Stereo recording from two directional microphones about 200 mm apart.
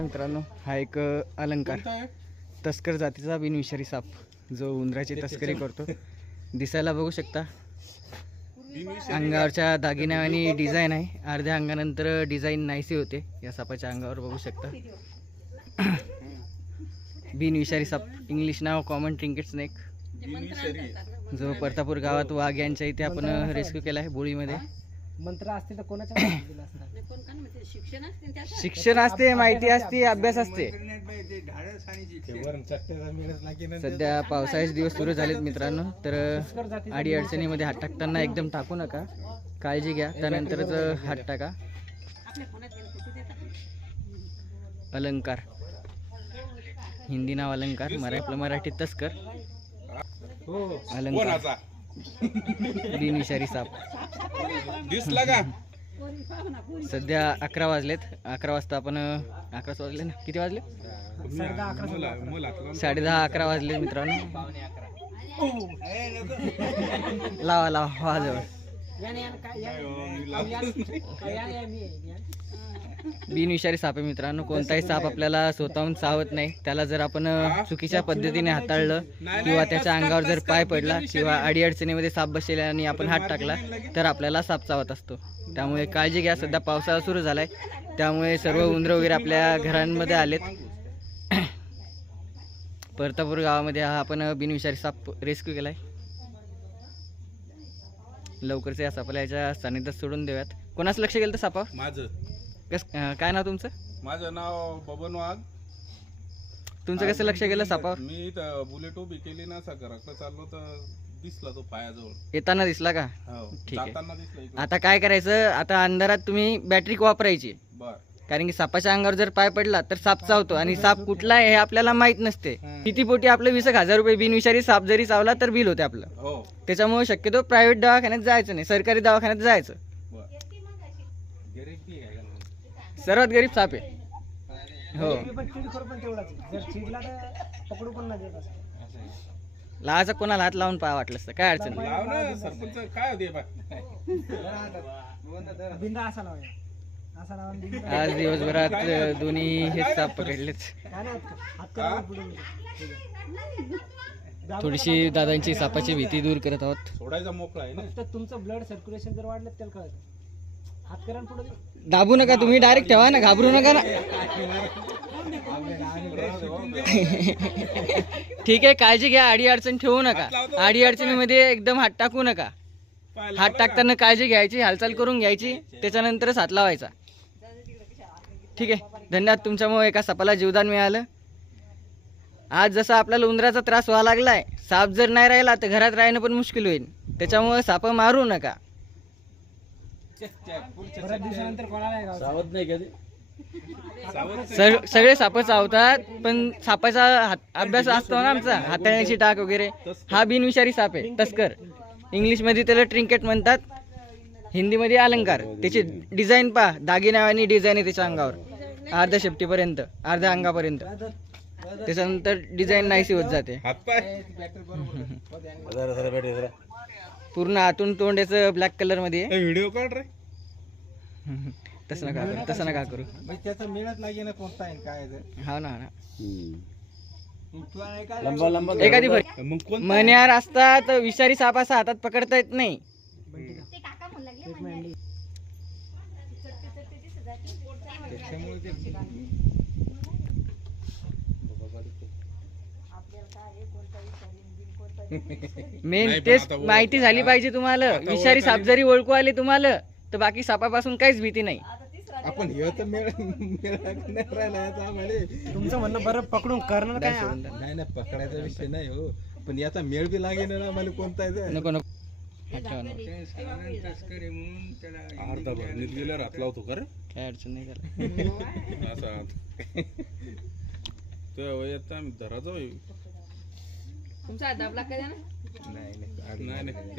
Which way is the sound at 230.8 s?
20° right (ahead or behind).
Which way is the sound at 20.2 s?
60° right (ahead or behind).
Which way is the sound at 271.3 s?
45° right (ahead or behind).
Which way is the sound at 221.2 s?
10° right (ahead or behind).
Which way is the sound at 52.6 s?
25° right (ahead or behind).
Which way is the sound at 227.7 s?
30° right (ahead or behind).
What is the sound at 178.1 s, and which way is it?
A man's voice, 20° right (ahead or behind).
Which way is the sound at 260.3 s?
25° left (ahead or behind).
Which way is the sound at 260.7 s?
45° left (ahead or behind).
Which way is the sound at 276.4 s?
45° right (ahead or behind).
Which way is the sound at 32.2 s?
45° left (ahead or behind).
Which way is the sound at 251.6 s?
15° left (ahead or behind).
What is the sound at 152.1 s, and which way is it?
A man's voice, 10° right (ahead or behind).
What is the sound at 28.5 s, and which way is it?
Speech, 5° right (ahead or behind).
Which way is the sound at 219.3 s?
50° right (ahead or behind).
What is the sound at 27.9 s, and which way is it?
Speech, 60° right (ahead or behind).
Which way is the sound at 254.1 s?
45° left (ahead or behind).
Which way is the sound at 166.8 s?
50° right (ahead or behind).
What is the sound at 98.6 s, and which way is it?
Speech, 10° right (ahead or behind).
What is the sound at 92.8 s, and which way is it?
Speech, 5° right (ahead or behind).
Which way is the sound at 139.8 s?
10° right (ahead or behind).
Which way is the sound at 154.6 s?
35° right (ahead or behind).